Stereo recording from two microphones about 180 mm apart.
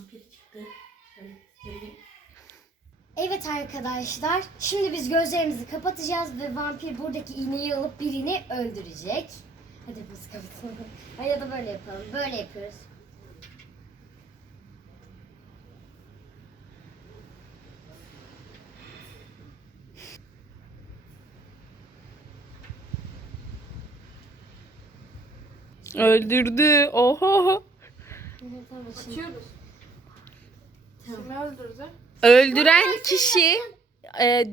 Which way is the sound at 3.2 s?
20° left (ahead or behind).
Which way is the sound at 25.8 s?
15° left (ahead or behind).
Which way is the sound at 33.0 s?
20° left (ahead or behind).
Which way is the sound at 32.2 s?
5° left (ahead or behind).